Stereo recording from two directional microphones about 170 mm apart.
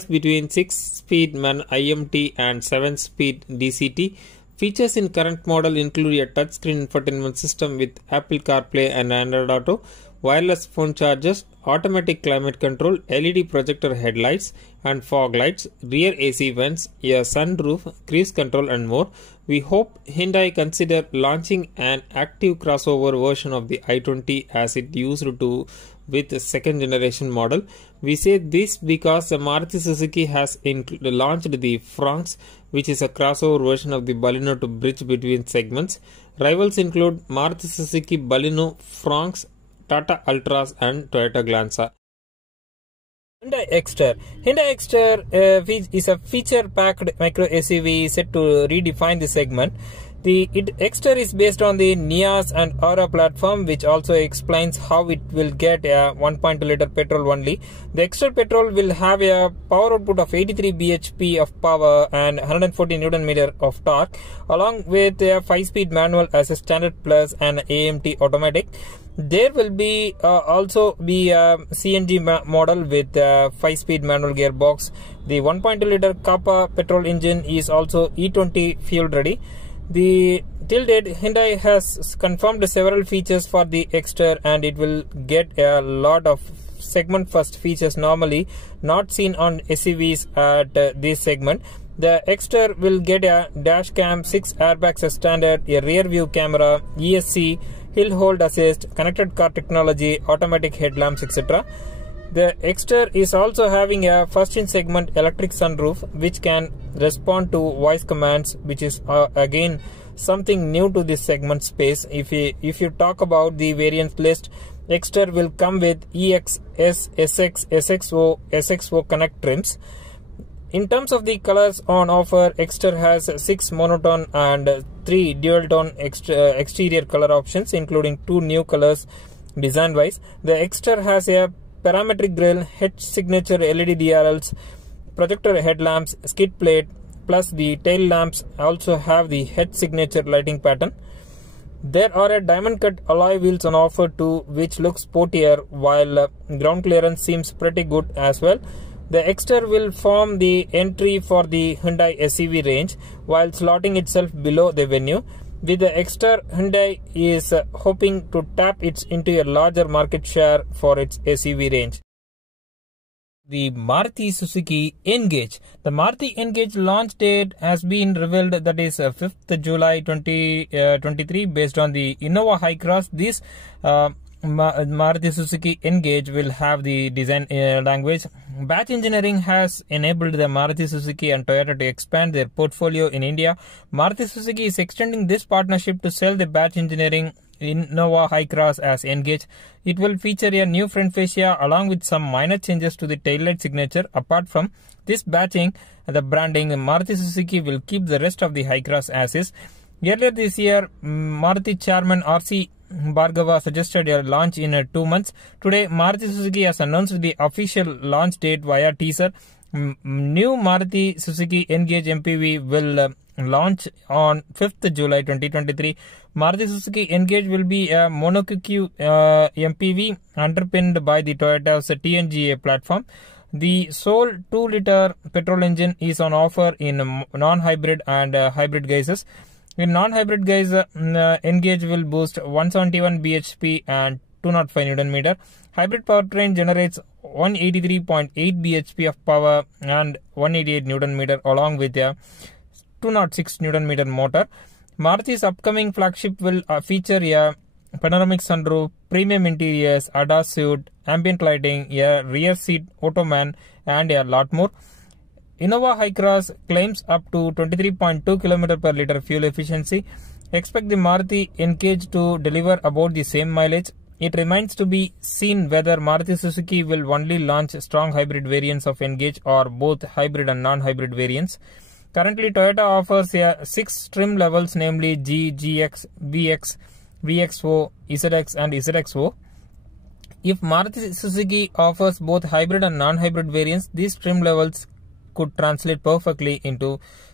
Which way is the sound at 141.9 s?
30° left (ahead or behind).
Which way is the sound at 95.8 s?
30° left (ahead or behind).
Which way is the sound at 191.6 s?
30° left (ahead or behind).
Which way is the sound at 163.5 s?
35° left (ahead or behind).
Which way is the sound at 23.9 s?
35° left (ahead or behind).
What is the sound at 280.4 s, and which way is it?
Speech, 25° left (ahead or behind).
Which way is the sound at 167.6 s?
30° left (ahead or behind).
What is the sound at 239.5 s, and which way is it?
Speech, 30° left (ahead or behind).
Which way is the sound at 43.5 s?
35° left (ahead or behind).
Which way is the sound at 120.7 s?
30° left (ahead or behind).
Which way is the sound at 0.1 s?
35° left (ahead or behind).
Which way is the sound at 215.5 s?
30° left (ahead or behind).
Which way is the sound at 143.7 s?
25° left (ahead or behind).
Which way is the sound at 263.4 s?
25° left (ahead or behind).